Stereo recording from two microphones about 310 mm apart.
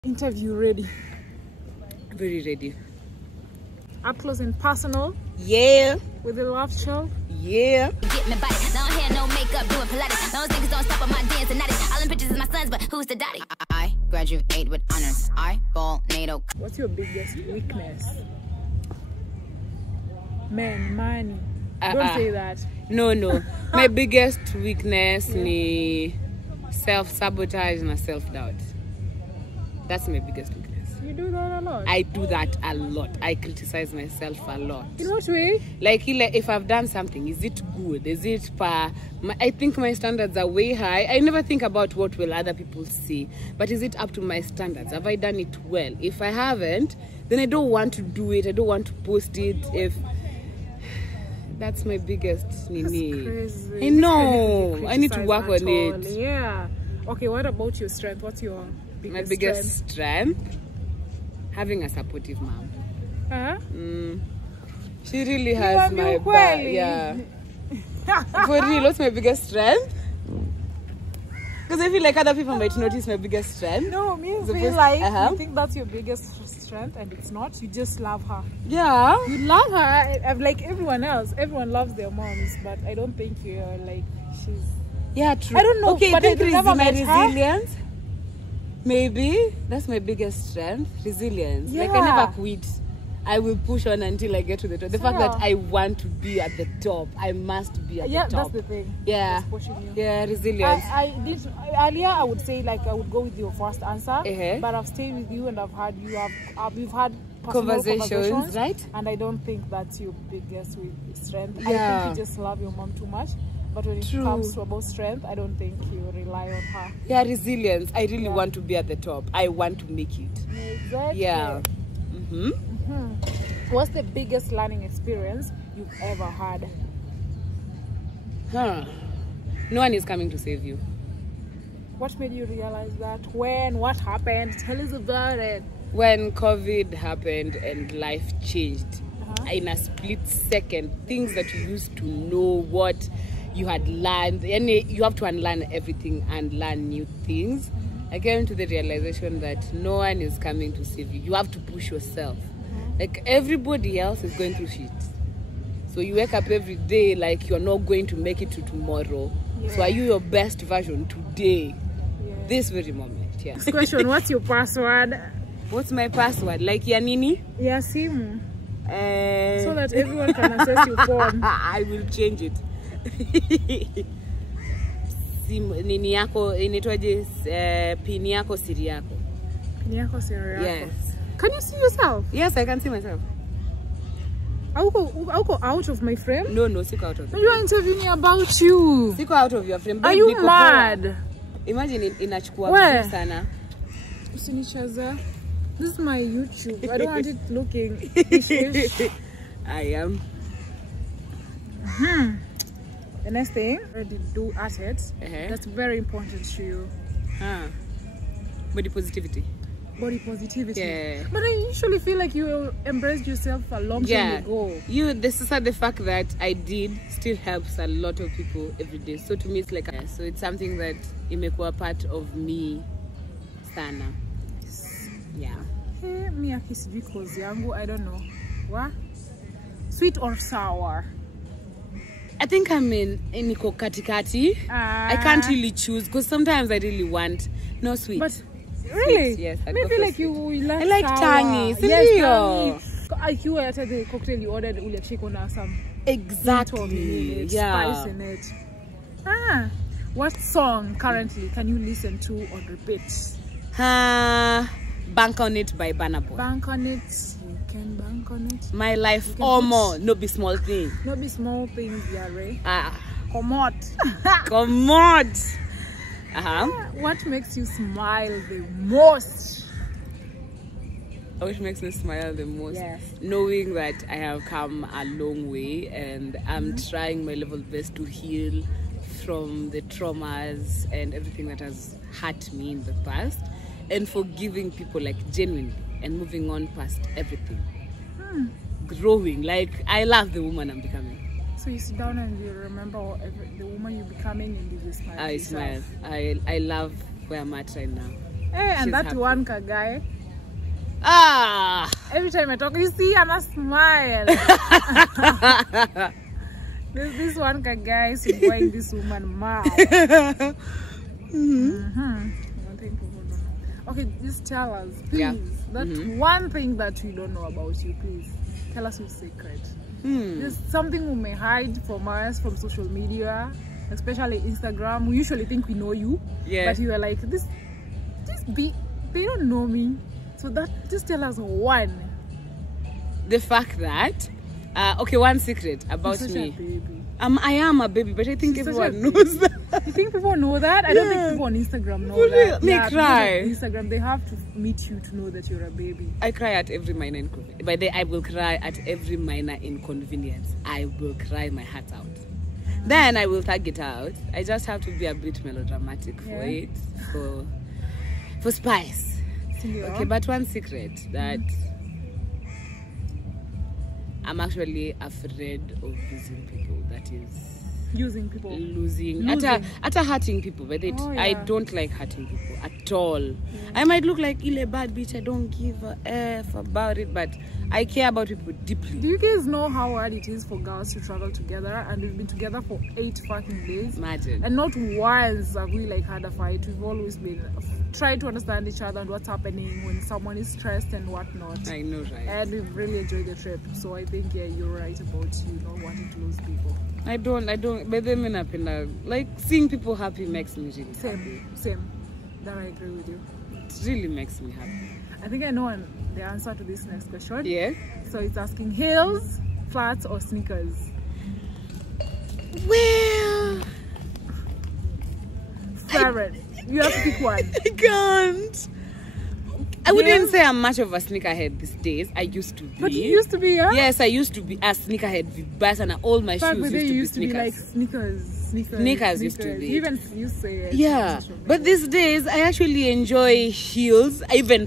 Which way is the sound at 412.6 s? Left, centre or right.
Centre.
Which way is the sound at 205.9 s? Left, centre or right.
Centre.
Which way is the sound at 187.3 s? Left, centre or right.
Centre.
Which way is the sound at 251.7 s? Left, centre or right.
Centre.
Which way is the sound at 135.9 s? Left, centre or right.
Centre.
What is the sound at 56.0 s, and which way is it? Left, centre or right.
Speech, centre.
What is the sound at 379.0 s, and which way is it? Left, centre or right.
Speech, centre.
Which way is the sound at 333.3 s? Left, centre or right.
Centre.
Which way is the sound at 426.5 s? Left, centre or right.
Centre.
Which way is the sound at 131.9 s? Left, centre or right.
Centre.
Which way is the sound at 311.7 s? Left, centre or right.
Centre.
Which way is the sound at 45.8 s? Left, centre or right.
Centre.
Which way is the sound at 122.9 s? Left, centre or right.
Centre.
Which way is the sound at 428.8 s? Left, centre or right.
Centre.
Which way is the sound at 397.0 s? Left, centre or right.
Centre.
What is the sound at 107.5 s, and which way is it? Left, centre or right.
Speech, centre.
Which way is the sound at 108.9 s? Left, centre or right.
Centre.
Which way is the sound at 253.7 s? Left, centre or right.
Centre.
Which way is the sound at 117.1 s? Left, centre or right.
Centre.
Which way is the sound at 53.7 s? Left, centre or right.
Centre.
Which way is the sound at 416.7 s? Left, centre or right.
Centre.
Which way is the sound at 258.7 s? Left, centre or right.
Centre.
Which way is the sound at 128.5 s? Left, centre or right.
Centre.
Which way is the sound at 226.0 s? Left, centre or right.
Centre.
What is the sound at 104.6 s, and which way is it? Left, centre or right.
A woman's voice, centre.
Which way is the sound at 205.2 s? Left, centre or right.
Centre.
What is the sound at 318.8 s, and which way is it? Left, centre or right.
Speech, centre.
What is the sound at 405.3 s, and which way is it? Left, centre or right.
Speech, centre.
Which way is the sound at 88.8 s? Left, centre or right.
Centre.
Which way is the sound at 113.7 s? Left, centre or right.
Centre.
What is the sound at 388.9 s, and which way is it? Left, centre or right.
Speech, centre.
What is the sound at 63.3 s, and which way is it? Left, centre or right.
Speech, centre.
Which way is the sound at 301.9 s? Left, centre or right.
Centre.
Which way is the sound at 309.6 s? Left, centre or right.
Centre.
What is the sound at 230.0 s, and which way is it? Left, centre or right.
Speech, centre.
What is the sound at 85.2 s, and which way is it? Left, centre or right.
Speech, centre.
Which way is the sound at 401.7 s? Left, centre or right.
Centre.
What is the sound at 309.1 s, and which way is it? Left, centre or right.
Speech, centre.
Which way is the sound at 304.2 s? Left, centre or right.
Centre.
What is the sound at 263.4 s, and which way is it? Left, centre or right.
Speech, centre.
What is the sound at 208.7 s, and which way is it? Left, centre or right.
Speech, centre.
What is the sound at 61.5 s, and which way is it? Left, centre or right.
Speech, centre.